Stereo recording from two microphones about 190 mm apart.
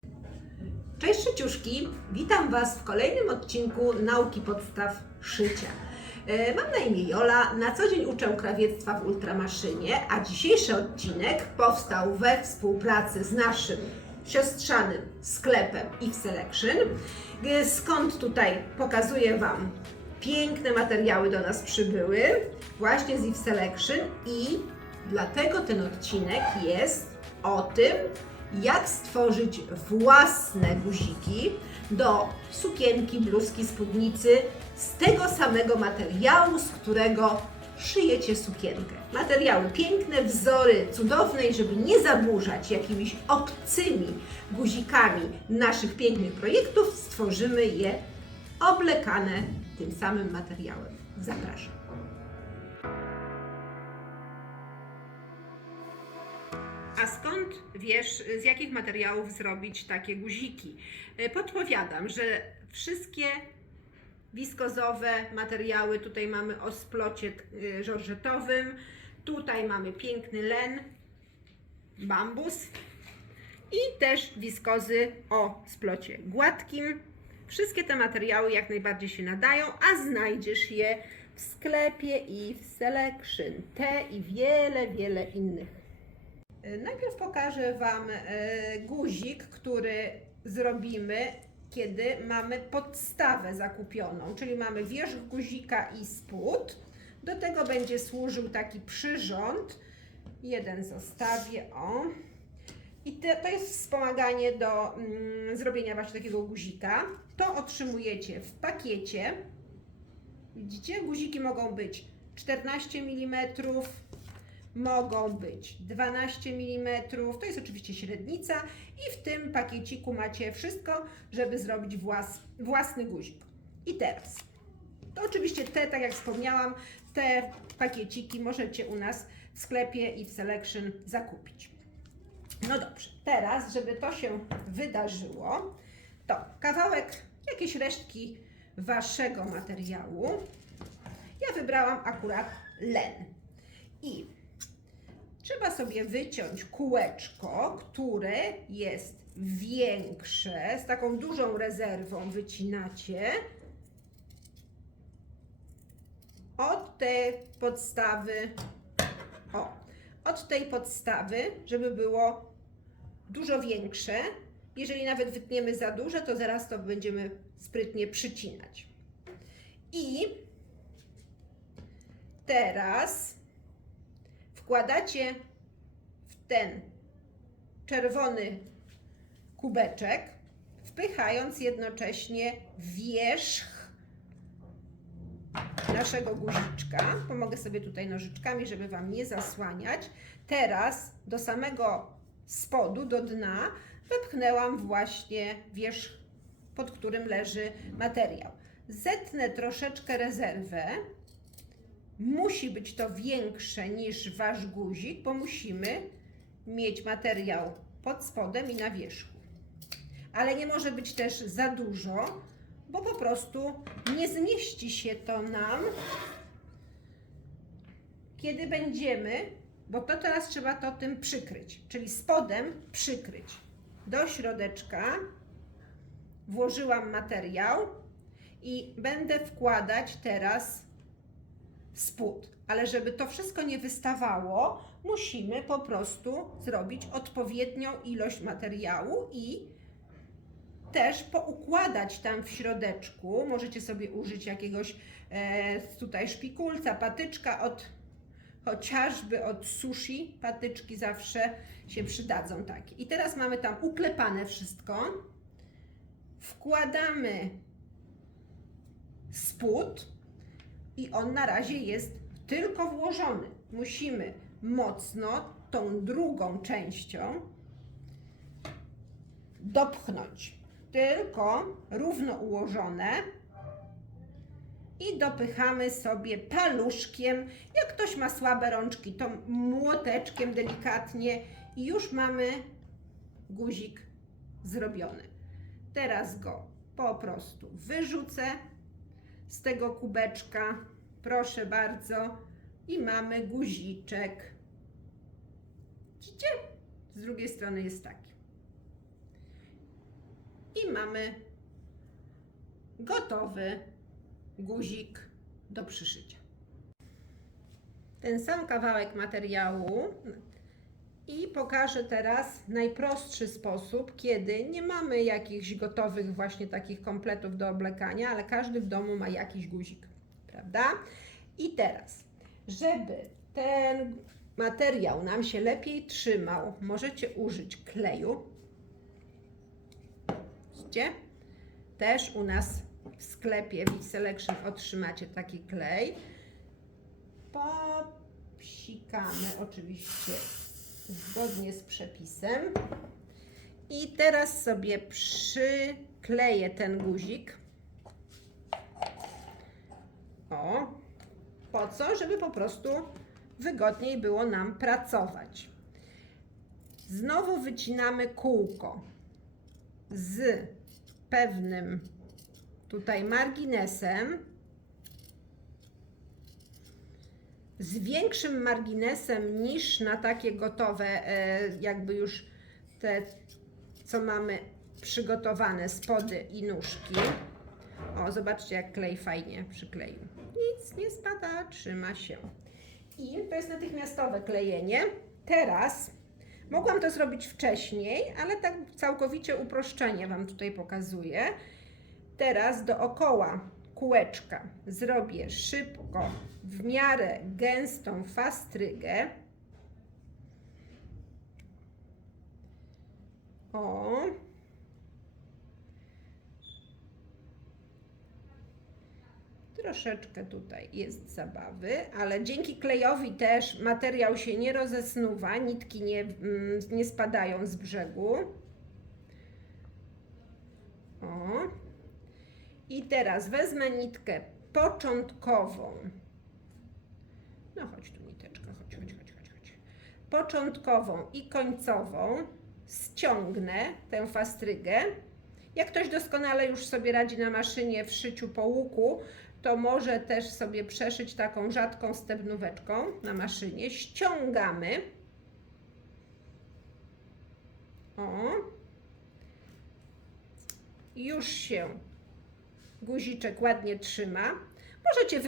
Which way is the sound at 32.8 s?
Centre (ahead or behind).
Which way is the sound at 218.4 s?
50° right (ahead or behind).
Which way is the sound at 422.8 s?
60° right (ahead or behind).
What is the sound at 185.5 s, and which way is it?
Chopping, 15° right (ahead or behind).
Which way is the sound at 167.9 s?
50° right (ahead or behind).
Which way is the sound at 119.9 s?
50° right (ahead or behind).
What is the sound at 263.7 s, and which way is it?
A woman's voice, 50° right (ahead or behind).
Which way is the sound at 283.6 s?
55° right (ahead or behind).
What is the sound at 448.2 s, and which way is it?
A woman's voice, 60° right (ahead or behind).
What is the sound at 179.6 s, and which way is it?
A woman's voice, 50° right (ahead or behind).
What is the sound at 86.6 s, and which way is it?
A woman's voice, 50° right (ahead or behind).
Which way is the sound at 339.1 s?
55° right (ahead or behind).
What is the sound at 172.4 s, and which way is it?
A woman's voice, 50° right (ahead or behind).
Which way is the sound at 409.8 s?
60° right (ahead or behind).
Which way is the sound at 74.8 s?
70° right (ahead or behind).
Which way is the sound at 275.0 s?
50° right (ahead or behind).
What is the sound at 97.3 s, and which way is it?
A woman's voice, 55° right (ahead or behind).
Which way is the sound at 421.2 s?
60° right (ahead or behind).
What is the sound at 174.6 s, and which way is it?
A woman's voice, 50° right (ahead or behind).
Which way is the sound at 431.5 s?
60° right (ahead or behind).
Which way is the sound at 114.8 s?
45° right (ahead or behind).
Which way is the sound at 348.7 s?
30° left (ahead or behind).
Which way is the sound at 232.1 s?
50° right (ahead or behind).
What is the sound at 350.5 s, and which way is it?
Speech, 65° right (ahead or behind).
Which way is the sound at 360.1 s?
65° right (ahead or behind).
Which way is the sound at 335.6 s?
65° right (ahead or behind).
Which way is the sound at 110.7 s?
50° right (ahead or behind).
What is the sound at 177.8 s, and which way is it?
A woman's voice, 50° right (ahead or behind).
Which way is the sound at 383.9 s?
60° right (ahead or behind).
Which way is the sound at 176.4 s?
50° right (ahead or behind).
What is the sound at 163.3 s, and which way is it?
A woman's voice, 50° right (ahead or behind).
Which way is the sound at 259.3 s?
50° right (ahead or behind).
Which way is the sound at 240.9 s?
50° right (ahead or behind).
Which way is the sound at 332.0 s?
65° right (ahead or behind).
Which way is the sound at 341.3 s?
55° right (ahead or behind).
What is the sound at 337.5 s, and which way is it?
Speech, 55° right (ahead or behind).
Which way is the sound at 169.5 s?
50° right (ahead or behind).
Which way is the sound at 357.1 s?
65° right (ahead or behind).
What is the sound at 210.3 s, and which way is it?
A woman's voice, 50° right (ahead or behind).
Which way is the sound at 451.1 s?
60° right (ahead or behind).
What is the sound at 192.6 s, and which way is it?
A woman's voice, 50° right (ahead or behind).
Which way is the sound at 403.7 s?
60° right (ahead or behind).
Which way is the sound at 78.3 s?
75° right (ahead or behind).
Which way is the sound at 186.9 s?
50° right (ahead or behind).